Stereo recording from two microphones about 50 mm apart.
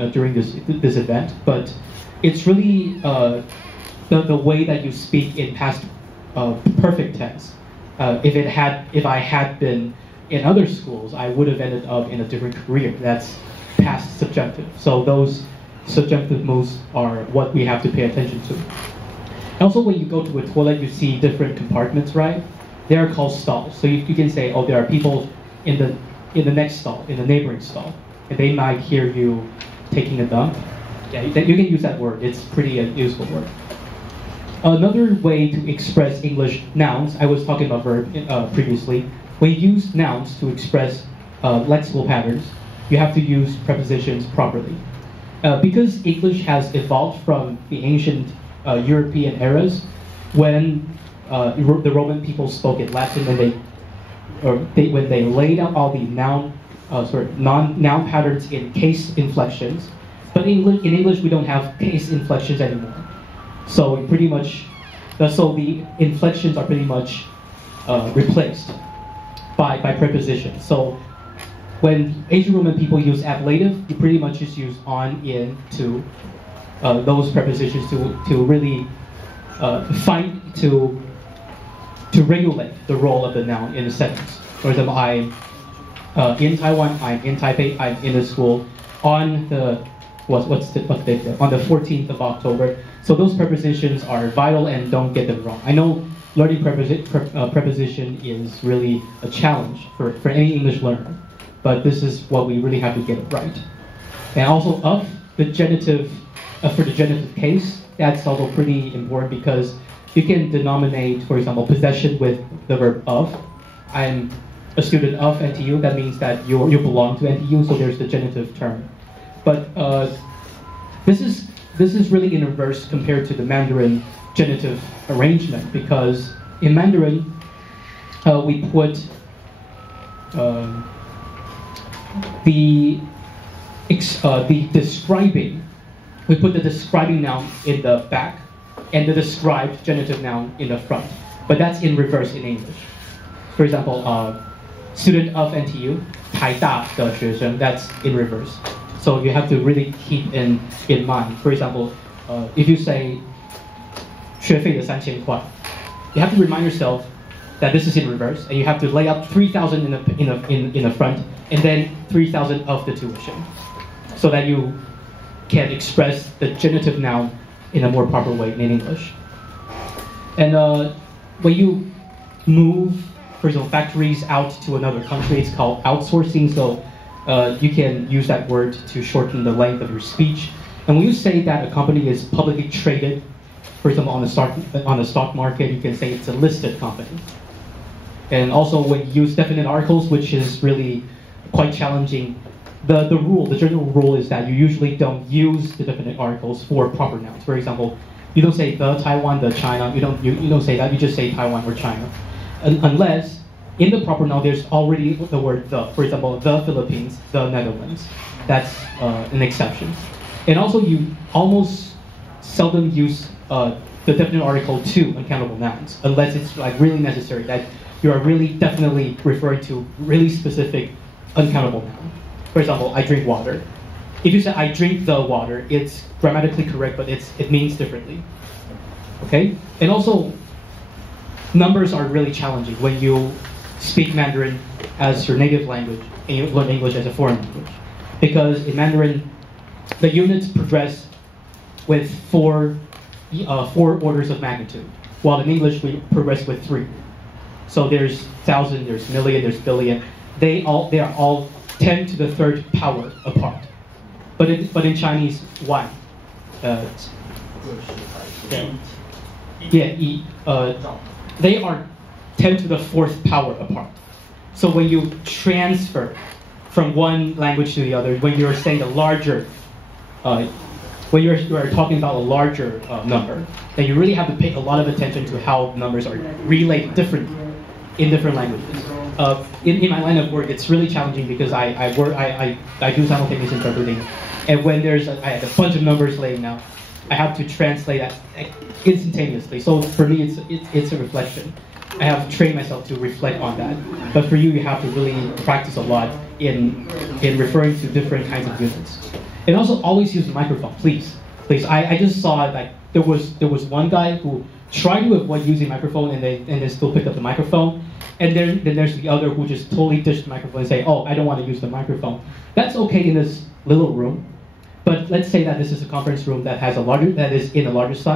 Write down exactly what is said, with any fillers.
during this this event, but it's really uh, the the way that you speak in past uh, perfect tense. Uh, if it had, if I had been in other schools, I would have ended up in a different career. That's past subjunctive. So those subjunctive moves are what we have to pay attention to. And also, when you go to a toilet, you see different compartments, right? They are called stalls. So you, you can say, oh, there are people in the in the next stall, in the neighboring stall, and they might hear you taking a dump. Yeah, you can use that word. It's pretty a useful word. Another way to express English nouns, I was talking about verb uh, previously. When you use nouns to express uh, lexical patterns, you have to use prepositions properly. Uh, because English has evolved from the ancient uh, European eras, when uh, the Roman people spoke in Latin, and they, or they, when they laid out all the noun, uh, sorry, non-noun patterns in case inflections, but in English, in English we don't have case inflections anymore. So pretty much, so the inflections are pretty much uh, replaced by by prepositions. So when ancient Roman people use ablative, you pretty much just use on, in, to, uh, those prepositions to to really uh, find to to regulate the role of the noun in a sentence. For example, I'm uh, in Taiwan. I'm in Taipei. I'm in the school on the what's what's the what's the date? On the fourteenth of October. So those prepositions are vital, and don't get them wrong. I know learning preposi pre uh, preposition is really a challenge for for any English learner. But this is what we really have to get it right. And also of, the genitive, uh, for the genitive case, that's also pretty important because you can denominate, for example, possession with the verb of. I'm a student of N T U, that means that you you belong to N T U, so there's the genitive term. But uh, this is this is really in reverse compared to the Mandarin genitive arrangement, because in Mandarin, uh, we put uh, the uh, the describing, we put the describing noun in the back and the described genitive noun in the front. But that's in reverse in English. For example, uh, student of N T U, 台大的学生, that's in reverse. So you have to really keep in, in mind. For example, uh, if you say 学费的三千块, you have to remind yourself that this is in reverse, and you have to lay up three thousand in the in the in, in the front, and then three thousand of the tuition, so that you can express the genitive noun in a more proper way in English. And uh, when you move, for example, factories out to another country, it's called outsourcing. So uh, you can use that word to shorten the length of your speech. And when you say that a company is publicly traded, for example, on the stock on the stock market, you can say it's a listed company. And also, when you use definite articles, which is really quite challenging, the the rule, the general rule, is that you usually don't use the definite articles for proper nouns. For example, you don't say the Taiwan, the China. You don't you, you don't say that. You just say Taiwan or China, Un unless in the proper noun there's already the word the. For example, the Philippines, the Netherlands. That's uh, an exception. And also, you almost seldom use uh, the definite article to uncountable nouns, unless it's like really necessary, that you are really definitely referring to really specific uncountable noun. For example, I drink water. If you say I drink the water, it's grammatically correct, but it's it means differently. Okay? And also, numbers are really challenging when you speak Mandarin as your native language and you learn English as a foreign language, because in Mandarin, the units progress with four, uh, four orders of magnitude, while in English we progress with three. So there's thousand, there's million, there's billion. They all they are all ten to the third power apart. But in but in Chinese, one. Uh, yeah, yeah uh, they are ten to the fourth power apart. So when you transfer from one language to the other, when you're saying a larger Uh, when you're, you're talking about a larger uh, number, then you really have to pay a lot of attention to how numbers are relayed differently in different languages. Uh, in, in my line of work, it's really challenging because I, I work I, I, I do simultaneous interpreting, and when there's a, I have a bunch of numbers laying out, I have to translate that instantaneously. So for me, it's it's, it's a reflection. I have to train myself to reflect on that. But for you, you have to really practice a lot in in referring to different kinds of units. And also always use the microphone, please. Please. I, I just saw like there was there was one guy who tried to avoid using microphone and they and they still picked up the microphone. And then then there's the other who just totally ditched the microphone and say, oh, I don't want to use the microphone. That's okay in this little room. But let's say that this is a conference room that has a larger that is in a larger size.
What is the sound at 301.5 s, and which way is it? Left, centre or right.
Speech, left.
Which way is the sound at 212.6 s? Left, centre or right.
Left.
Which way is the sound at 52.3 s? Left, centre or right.
Left.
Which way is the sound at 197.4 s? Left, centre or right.
Left.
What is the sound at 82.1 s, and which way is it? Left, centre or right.
Speech, left.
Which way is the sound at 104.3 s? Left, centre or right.
Left.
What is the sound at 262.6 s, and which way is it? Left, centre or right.
Speech, centre.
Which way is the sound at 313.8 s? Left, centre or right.
Centre.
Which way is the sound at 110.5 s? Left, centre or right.
Left.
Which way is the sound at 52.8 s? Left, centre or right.
Right.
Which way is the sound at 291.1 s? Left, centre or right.
Left.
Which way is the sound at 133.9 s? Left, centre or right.
Left.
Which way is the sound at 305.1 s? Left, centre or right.
Left.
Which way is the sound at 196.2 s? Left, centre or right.
Centre.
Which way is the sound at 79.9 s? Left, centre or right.
Left.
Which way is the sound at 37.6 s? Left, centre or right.
Left.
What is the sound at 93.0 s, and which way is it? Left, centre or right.
Speech, left.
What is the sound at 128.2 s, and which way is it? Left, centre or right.
Speech, left.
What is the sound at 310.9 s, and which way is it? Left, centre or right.
Speech, left.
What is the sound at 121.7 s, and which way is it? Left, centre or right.
Speech, left.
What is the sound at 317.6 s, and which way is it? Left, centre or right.
Speech, left.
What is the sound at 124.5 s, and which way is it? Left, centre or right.
Speech, left.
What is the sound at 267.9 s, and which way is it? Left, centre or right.
Speech, left.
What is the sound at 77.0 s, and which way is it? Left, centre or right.
Speech, left.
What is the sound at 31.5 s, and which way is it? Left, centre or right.
Speech, left.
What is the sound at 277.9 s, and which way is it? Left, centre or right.
Speech, left.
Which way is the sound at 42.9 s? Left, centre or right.
Left.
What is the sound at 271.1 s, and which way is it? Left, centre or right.
Speech, left.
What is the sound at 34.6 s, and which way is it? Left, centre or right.
Speech, left.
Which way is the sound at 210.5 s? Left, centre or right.
Left.